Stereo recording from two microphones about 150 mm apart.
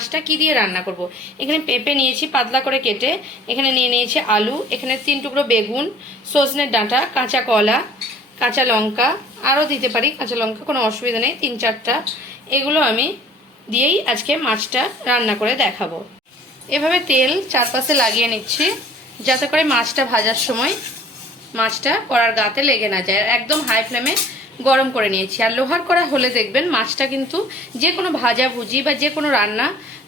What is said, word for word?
মাছটা কি দিয়ে রান্না করব। এখানে পেঁপে নিয়েছি পাতলা করে কেটে, এখানে নিয়ে নিয়েছি আলু, এখানে তিন টুকরো বেগুন, সজনের ডাঁটা, কাঁচা কলা, কাঁচা লঙ্কা, আরও দিতে পারি কাঁচা লঙ্কা, কোনো অসুবিধা নেই, তিন চারটা। এগুলো আমি দিয়েই আজকে মাছটা রান্না করে দেখাবো। এভাবে তেল চারপাশে লাগিয়ে নিচ্ছি যাতে করে মাছটা ভাজার সময় মাছটা কড়ার গাতে লেগে না যায়। একদম হাই ফ্লেমে গরম করে নিয়েছি। আর লোহার কড়া হলে দেখবেন মাছটা কিন্তু যে কোনো ভাজা ভুজি বা যে কোনো রান্না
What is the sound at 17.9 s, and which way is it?
A woman's voice, centre (ahead or behind).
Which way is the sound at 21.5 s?
15° right (ahead or behind).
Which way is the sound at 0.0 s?
20° right (ahead or behind).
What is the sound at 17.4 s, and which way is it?
A woman's voice, 15° right (ahead or behind).